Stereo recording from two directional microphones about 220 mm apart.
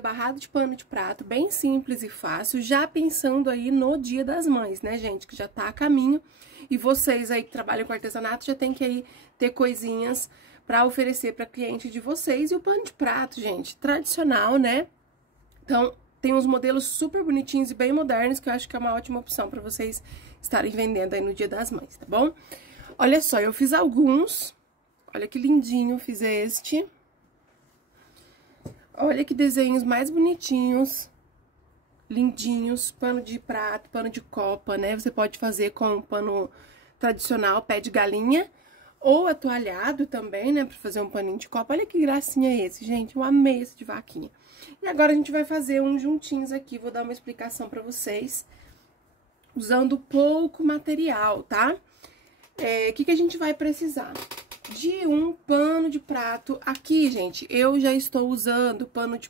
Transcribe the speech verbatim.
Barrado de pano de prato, bem simples e fácil, já pensando aí no Dia das Mães, né, gente? Que já tá a caminho. E vocês aí que trabalham com artesanato já tem que aí ter coisinhas pra oferecer pra cliente de vocês. E o pano de prato, gente, tradicional, né? Então, tem uns modelos super bonitinhos e bem modernos que eu acho que é uma ótima opção pra vocês estarem vendendo aí no Dia das Mães, tá bom? Olha só, eu fiz alguns. Olha que lindinho, fiz este. Olha que desenhos mais bonitinhos, lindinhos, pano de prato, pano de copa, né? Você pode fazer com um pano tradicional, pé de galinha, ou atoalhado também, né? Pra fazer um paninho de copa. Olha que gracinha esse, gente, eu amei esse de vaquinha. E agora a gente vai fazer uns juntinhos aqui, vou dar uma explicação pra vocês, usando pouco material, tá? É, que que a gente vai precisar? De um pano de prato. Aqui, gente, eu já estou usando pano de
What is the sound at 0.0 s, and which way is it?
A woman's voice, 50° right (ahead or behind).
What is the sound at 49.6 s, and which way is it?
Speech, 50° right (ahead or behind).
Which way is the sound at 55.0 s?
50° right (ahead or behind).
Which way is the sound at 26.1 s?
40° right (ahead or behind).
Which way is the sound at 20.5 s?
50° right (ahead or behind).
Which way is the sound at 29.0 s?
50° right (ahead or behind).